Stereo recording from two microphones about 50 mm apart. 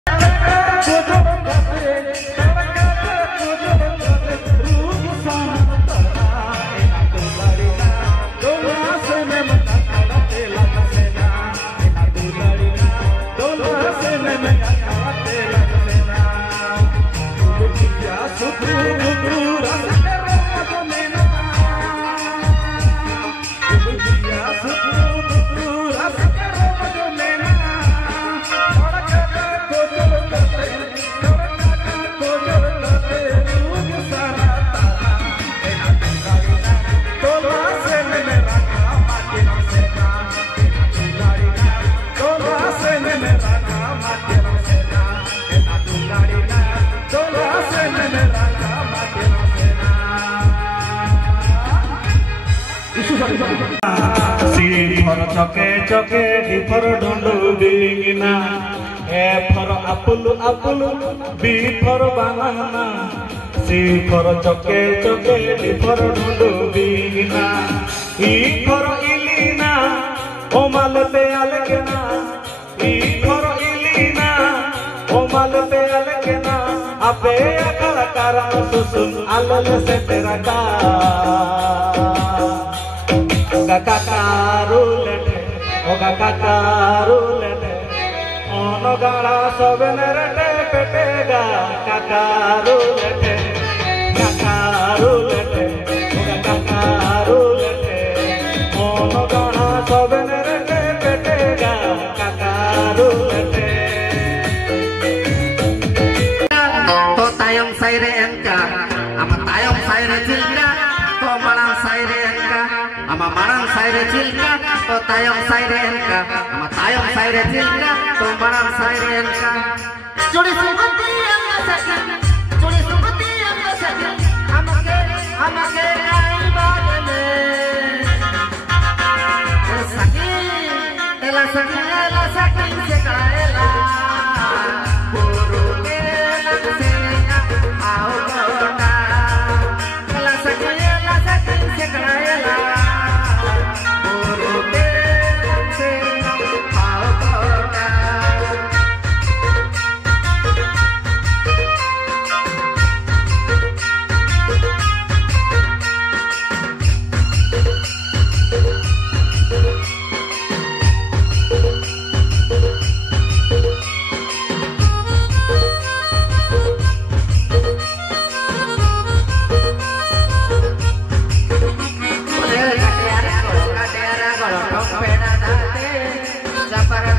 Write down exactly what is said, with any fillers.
सी फर चके चके डी फर ढुंडू बिगिना ए फर आपुल आपुल बी फर बनाना सी फर चके चके डी फर ढुंडू बिगिना ई फर इलीना ओ माल पे अलगना ई फर इलीना ओ माल पे अलगना अबे अकल कारण सुसुन अलल से तेरा का काकारुलटे ओ काकारुलटे ओनगाड़ा सबनरटे पेटेगा काकारुलटे काकारुलटे ओ काकारुलटे ओनगाड़ा सबनरटे पेटेगा काकारुलटे तो tayong saire engka ama tayong saire cilka to marang saire engka ama marang saire cilka to tayong saire engka ama tayong saire cilka to marang saire engka curi sungguti yang sakit curi sungguti yang sakit amake amake rai badane sakit ela sakit ela sakit se kaela buru ela se au gona ela sakit ela sakit se kaela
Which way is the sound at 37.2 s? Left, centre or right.
Right.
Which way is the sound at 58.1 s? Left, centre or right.
Centre.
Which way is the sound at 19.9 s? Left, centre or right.
Right.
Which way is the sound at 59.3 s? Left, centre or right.
Left.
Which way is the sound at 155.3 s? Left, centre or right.
Right.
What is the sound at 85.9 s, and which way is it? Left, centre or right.
Music, left.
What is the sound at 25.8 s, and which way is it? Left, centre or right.
Music, right.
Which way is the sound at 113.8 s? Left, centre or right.
Right.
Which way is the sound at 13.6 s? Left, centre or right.
Right.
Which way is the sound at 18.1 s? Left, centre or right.
Right.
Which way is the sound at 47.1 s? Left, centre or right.
Right.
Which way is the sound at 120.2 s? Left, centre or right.
Right.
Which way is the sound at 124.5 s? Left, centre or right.
Right.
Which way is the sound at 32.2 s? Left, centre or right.
Right.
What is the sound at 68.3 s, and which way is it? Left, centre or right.
Music, left.